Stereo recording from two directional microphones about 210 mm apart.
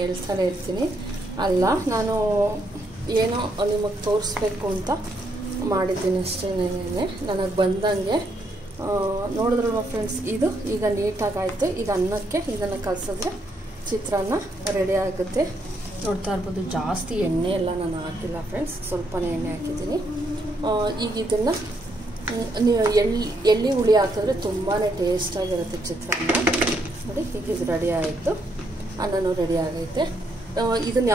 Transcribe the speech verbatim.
ಹೇಳ್ತಾರೆ ಇರ್ತೀನಿ ಅಲ್ಲ, ನಾನು ಏನೋ ನಿಮಗೆ ತೋರಿಸ್ಬೇಕು ಅಂತ ಮಾಡಿದ್ದೀನಿ ಅಷ್ಟೇ. ನನಗೆ ಬಂದಂಗೆ ನೋಡಿದ್ರಲ್ವ ಫ್ರೆಂಡ್ಸ್, ಇದು ಈಗ ನೀಟಾಗಾಯಿತು. ಈಗ ಅನ್ನಕ್ಕೆ ಇದನ್ನು ಕಲಸಿದ್ರೆ ಚಿತ್ರಾನ್ನ ರೆಡಿ ಆಗುತ್ತೆ. ನೋಡ್ತಾ ಇರ್ಬೋದು, ಜಾಸ್ತಿ ಎಣ್ಣೆ ಎಲ್ಲ ನಾನು ಹಾಕಿಲ್ಲ ಫ್ರೆಂಡ್ಸ್, ಸ್ವಲ್ಪನೇ ಎಣ್ಣೆ ಹಾಕಿದ್ದೀನಿ. ಈಗ ಇದನ್ನು ನೀವು ಎಳ್ಳಿ ಎಳ್ಳಿ ಹುಳಿ ಹಾಕಿದ್ರೆ ತುಂಬಾ ಟೇಸ್ಟಾಗಿರುತ್ತೆ ಚಿತ್ರಾನ್ನ. ನೋಡಿ, ಈಗ ಇದು ರೆಡಿ ಆಯಿತು, ಅನ್ನನೂ ರೆಡಿ ಆಗೈತೆ. ಇದನ್ನು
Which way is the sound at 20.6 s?
20° right (ahead or behind).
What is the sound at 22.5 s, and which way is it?
A woman's voice, 15° right (ahead or behind).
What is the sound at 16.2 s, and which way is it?
A woman's voice, 5° right (ahead or behind).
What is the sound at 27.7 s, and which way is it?
A woman's voice, 10° right (ahead or behind).